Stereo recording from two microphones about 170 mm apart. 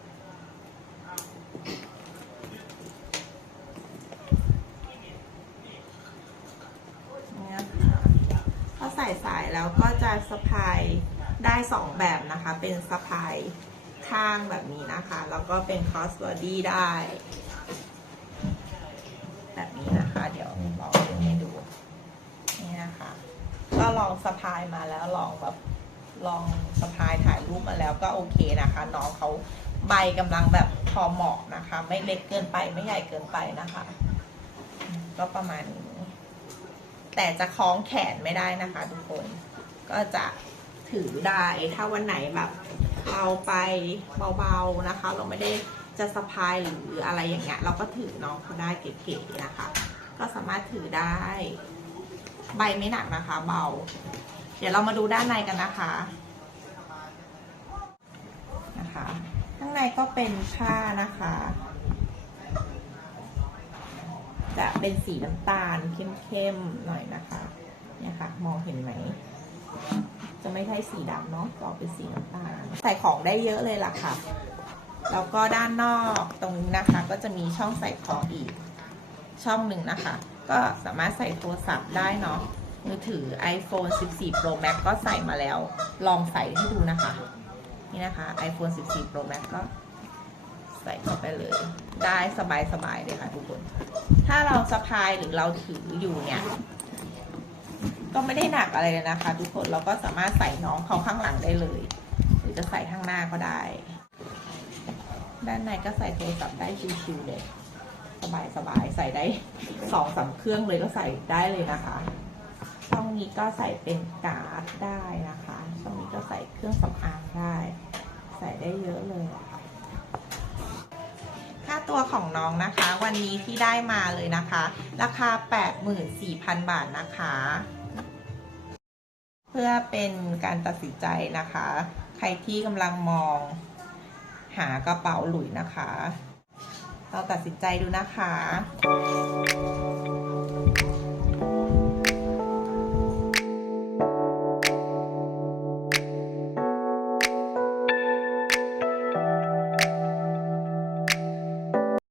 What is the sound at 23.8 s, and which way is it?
A woman's voice, centre (ahead or behind).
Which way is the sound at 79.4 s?
Centre (ahead or behind).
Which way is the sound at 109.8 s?
15° right (ahead or behind).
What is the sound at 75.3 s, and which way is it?
Speech, 10° right (ahead or behind).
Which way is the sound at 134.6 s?
Centre (ahead or behind).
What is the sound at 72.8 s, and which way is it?
Speech, 15° right (ahead or behind).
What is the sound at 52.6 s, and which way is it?
Speech, centre (ahead or behind).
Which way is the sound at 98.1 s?
5° right (ahead or behind).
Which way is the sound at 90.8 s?
Centre (ahead or behind).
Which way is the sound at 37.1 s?
5° right (ahead or behind).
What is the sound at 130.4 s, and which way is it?
A woman's voice, centre (ahead or behind).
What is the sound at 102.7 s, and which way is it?
Speech, centre (ahead or behind).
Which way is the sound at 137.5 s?
Centre (ahead or behind).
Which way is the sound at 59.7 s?
15° right (ahead or behind).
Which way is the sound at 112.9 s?
10° right (ahead or behind).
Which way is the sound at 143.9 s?
Centre (ahead or behind).